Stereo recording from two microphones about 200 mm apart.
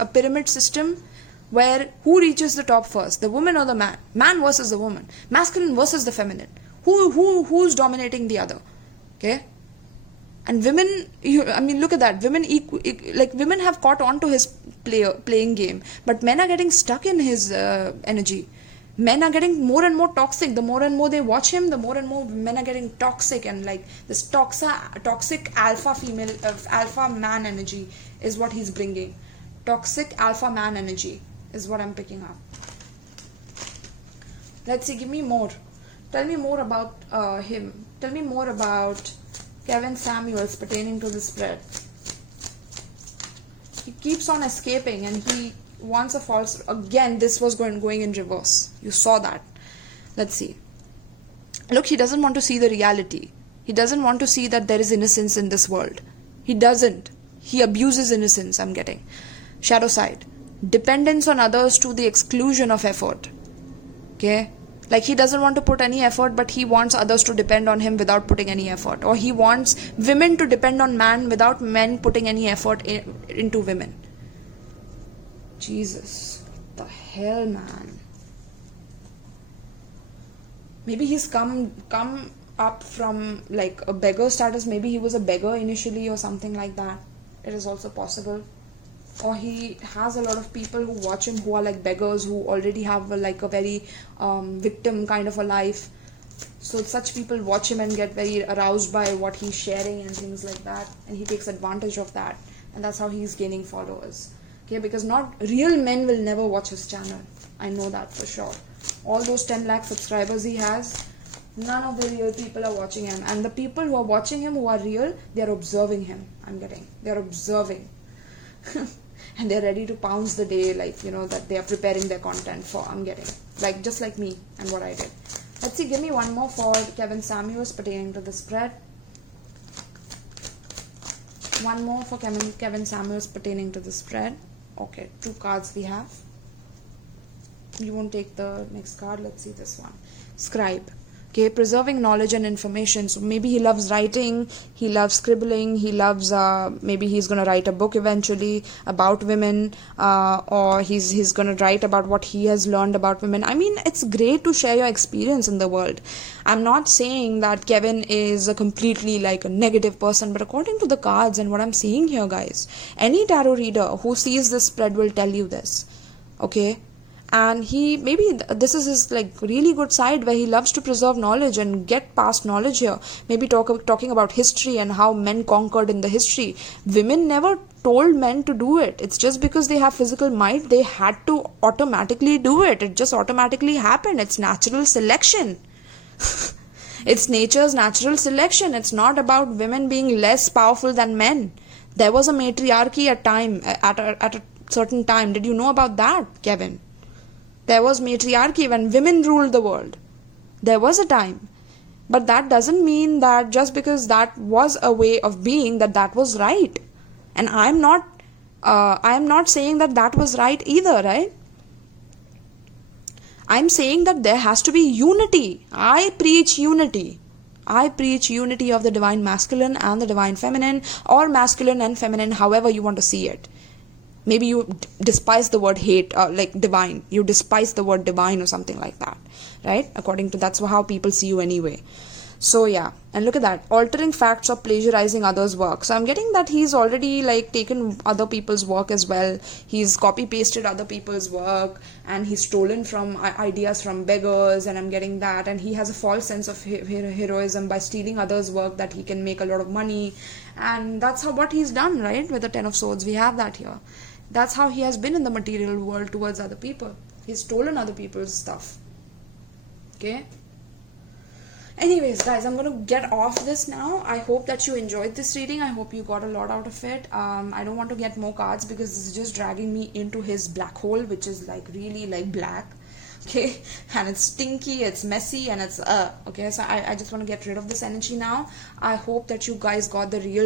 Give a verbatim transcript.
a pyramid system where who reaches the top first, the woman or the man? Man versus the woman. Masculine versus the feminine. Who who who's dominating the other? Okay? And women, you, I mean, look at that. Women equal, like women have caught on to his play, playing game, but men are getting stuck in his uh, energy. Men are getting more and more toxic. The more and more they watch him, the more and more men are getting toxic, and like this toxic, toxic alpha female, uh, alpha man energy is what he's bringing. Toxic alpha man energy is what I'm picking up. Let's see. Give me more. Tell me more about uh, him. Tell me more about Kevin Samuels pertaining to the spread. He keeps on escaping and he wants a false... Again, this was going, going in reverse. You saw that. Let's see. Look, he doesn't want to see the reality. He doesn't want to see that there is innocence in this world. He doesn't. He abuses innocence, I'm getting. Shadow side. Dependence on others to the exclusion of effort. Okay? Like he doesn't want to put any effort, but he wants others to depend on him without putting any effort. Or he wants women to depend on man without men putting any effort in, into women. Jesus. What the hell, man? Maybe he's come come up from like a beggar status. Maybe he was a beggar initially or something like that. It is also possible. Or he has a lot of people who watch him who are like beggars, who already have a, like a very um, victim kind of a life. So such people watch him and get very aroused by what he's sharing and things like that. And he takes advantage of that. And that's how he's gaining followers. Okay, because not real men will never watch his channel. I know that for sure. All those ten lakh subscribers he has, none of the real people are watching him. And the people who are watching him, who are real, they are observing him. I'm getting. They are observing. And they're ready to pounce the day, like, you know, that they are preparing their content for. I'm getting. Like, just like me and what I did. Let's see, give me one more for Kevin Samuels pertaining to the spread. One more for Kevin, Kevin Samuels pertaining to the spread. Okay, two cards we have. You won't take the next card. Let's see this one. Scribe. Okay, preserving knowledge and information. So maybe he loves writing, he loves scribbling, he loves, uh, maybe he's going to write a book eventually about women, uh, or he's he's going to write about what he has learned about women. I mean, it's great to share your experience in the world. I'm not saying that Kevin is a completely like a negative person, but according to the cards and what I'm seeing here, guys, any tarot reader who sees this spread will tell you this. Okay? And he, maybe this is his like really good side where he loves to preserve knowledge and get past knowledge here. Maybe talk, talking about history and how men conquered in the history. Women never told men to do it. It's just because they have physical might, they had to automatically do it. It just automatically happened. It's natural selection. It's nature's natural selection. It's not about women being less powerful than men. There was a matriarchy at time, at a, at a certain time. Did you know about that, Kevin? There was matriarchy when women ruled the world. There was a time. But that doesn't mean that just because that was a way of being, that that was right. And I'm not, uh, I'm not saying that that was right either, right? I'm saying that there has to be unity. I preach unity. I preach unity of the divine masculine and the divine feminine, or masculine and feminine, however you want to see it. Maybe you despise the word hate, uh, like divine. You despise the word divine or something like that, right? According to, that's how people see you anyway. So yeah, and look at that. Altering facts or plagiarizing others' work. So I'm getting that he's already like taken other people's work as well. He's copy pasted other people's work and he's stolen from ideas from beggars, and I'm getting that. And he has a false sense of heroism by stealing others' work that he can make a lot of money. And that's how what he's done, right? With the Ten of Swords, we have that here. That's how he has been in the material world towards other people. He's stolen other people's stuff. Okay? Anyways, guys, I'm going to get off this now. I hope that you enjoyed this reading. I hope you got a lot out of it. Um, I don't want to get more cards because this is just dragging me into his black hole, which is like really like black. Okay, and it's stinky, it's messy, and it's uh okay, so I, I just want to get rid of this energy now. I hope that you guys got the real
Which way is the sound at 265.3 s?
60° right (ahead or behind).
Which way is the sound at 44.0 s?
50° right (ahead or behind).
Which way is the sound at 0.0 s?
55° right (ahead or behind).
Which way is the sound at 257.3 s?
60° right (ahead or behind).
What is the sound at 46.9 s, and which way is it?
A woman's voice, 55° right (ahead or behind).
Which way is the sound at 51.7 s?
45° right (ahead or behind).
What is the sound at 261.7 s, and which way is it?
A woman's voice, 65° right (ahead or behind).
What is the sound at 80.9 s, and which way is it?
A woman's voice, 55° right (ahead or behind).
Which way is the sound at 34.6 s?
60° right (ahead or behind).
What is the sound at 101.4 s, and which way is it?
A woman's voice, 50° right (ahead or behind).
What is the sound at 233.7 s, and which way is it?
A woman's voice, 20° right (ahead or behind).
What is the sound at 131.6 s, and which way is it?
A woman's voice, 55° right (ahead or behind).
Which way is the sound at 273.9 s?
65° right (ahead or behind).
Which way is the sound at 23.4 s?
65° right (ahead or behind).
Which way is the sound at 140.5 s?
55° right (ahead or behind).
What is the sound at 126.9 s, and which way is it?
A woman's voice, 55° right (ahead or behind).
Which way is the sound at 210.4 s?
30° right (ahead or behind).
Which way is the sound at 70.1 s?
45° right (ahead or behind).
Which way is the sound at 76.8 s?
50° right (ahead or behind).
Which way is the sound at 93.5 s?
55° right (ahead or behind).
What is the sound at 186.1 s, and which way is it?
Wheeze, 30° right (ahead or behind).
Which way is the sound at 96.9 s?
55° right (ahead or behind).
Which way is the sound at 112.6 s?
50° right (ahead or behind).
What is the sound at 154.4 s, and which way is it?
A woman's voice, 15° right (ahead or behind).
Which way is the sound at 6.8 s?
65° right (ahead or behind).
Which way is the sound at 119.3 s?
50° right (ahead or behind).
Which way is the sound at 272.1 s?
60° right (ahead or behind).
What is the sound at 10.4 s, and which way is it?
A woman's voice, 45° right (ahead or behind).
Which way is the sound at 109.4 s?
55° right (ahead or behind).